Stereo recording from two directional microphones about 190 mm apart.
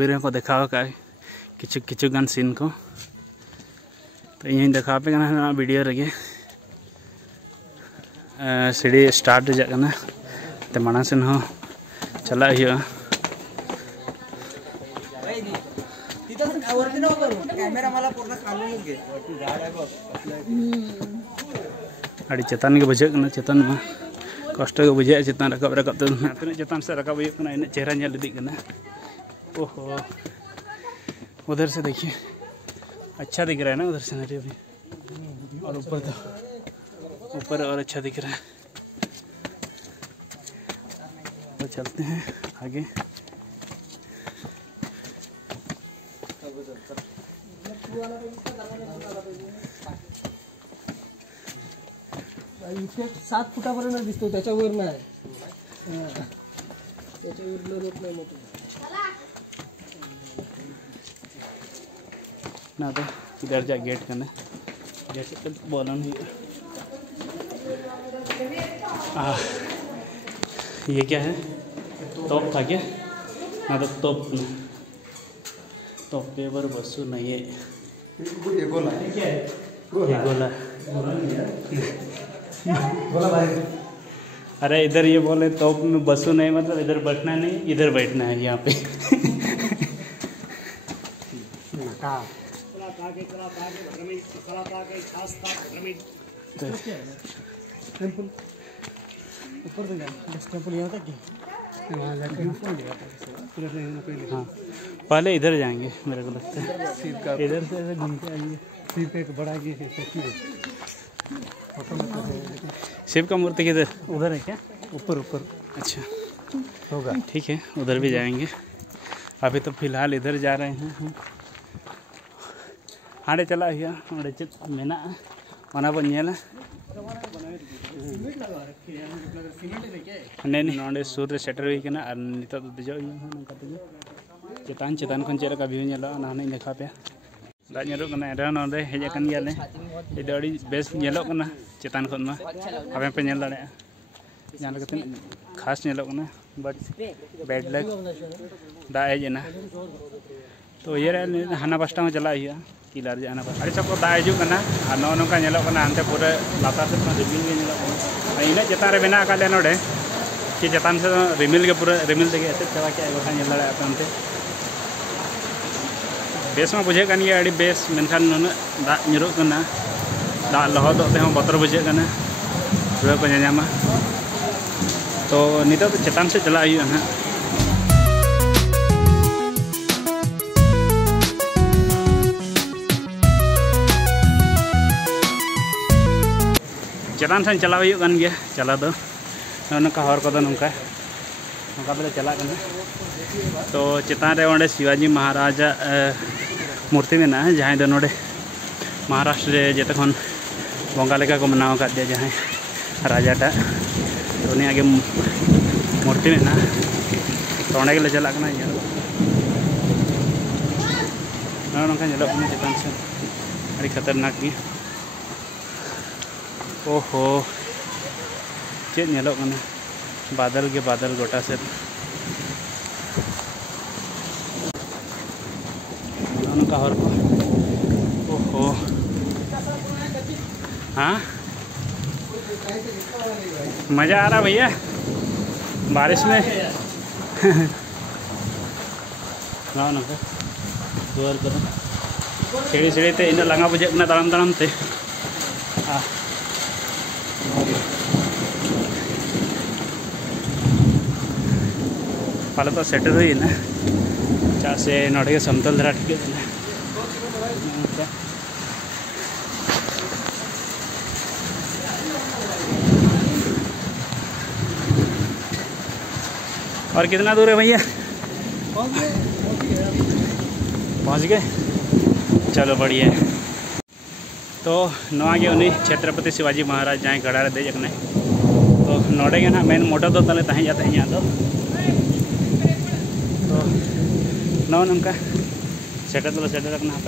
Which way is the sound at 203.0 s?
15° right (ahead or behind).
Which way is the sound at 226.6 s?
30° left (ahead or behind).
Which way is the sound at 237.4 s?
15° right (ahead or behind).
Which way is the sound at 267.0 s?
Centre (ahead or behind).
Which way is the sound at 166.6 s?
Centre (ahead or behind).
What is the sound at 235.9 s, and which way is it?
Speech, 20° right (ahead or behind).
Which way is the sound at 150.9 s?
5° left (ahead or behind).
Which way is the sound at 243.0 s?
5° left (ahead or behind).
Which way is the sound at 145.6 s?
5° left (ahead or behind).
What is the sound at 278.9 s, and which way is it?
Speech, 5° left (ahead or behind).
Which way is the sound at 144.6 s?
30° left (ahead or behind).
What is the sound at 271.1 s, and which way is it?
Speech, 10° right (ahead or behind).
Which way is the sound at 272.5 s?
Centre (ahead or behind).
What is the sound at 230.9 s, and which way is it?
Speech, 5° right (ahead or behind).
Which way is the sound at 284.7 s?
15° left (ahead or behind).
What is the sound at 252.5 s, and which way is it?
Speech, 5° right (ahead or behind).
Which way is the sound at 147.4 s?
15° left (ahead or behind).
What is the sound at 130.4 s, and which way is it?
Speech, centre (ahead or behind).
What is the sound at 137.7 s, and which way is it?
Speech, 5° right (ahead or behind).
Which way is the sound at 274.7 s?
5° left (ahead or behind).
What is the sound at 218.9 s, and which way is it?
Speech, 15° left (ahead or behind).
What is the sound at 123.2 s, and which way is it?
Speech, 15° left (ahead or behind).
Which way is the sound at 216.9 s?
15° left (ahead or behind).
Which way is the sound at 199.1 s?
Centre (ahead or behind).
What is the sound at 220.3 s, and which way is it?
Speech, 15° left (ahead or behind).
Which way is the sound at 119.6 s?
10° left (ahead or behind).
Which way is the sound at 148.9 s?
5° left (ahead or behind).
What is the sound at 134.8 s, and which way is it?
Speech, 30° left (ahead or behind).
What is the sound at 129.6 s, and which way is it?
Speech, 65° right (ahead or behind).